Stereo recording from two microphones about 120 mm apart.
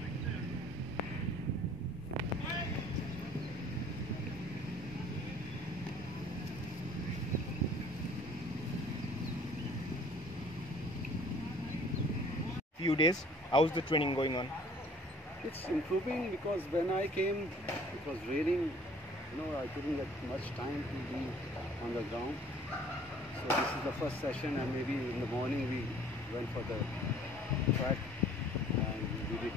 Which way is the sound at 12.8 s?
35° left (ahead or behind).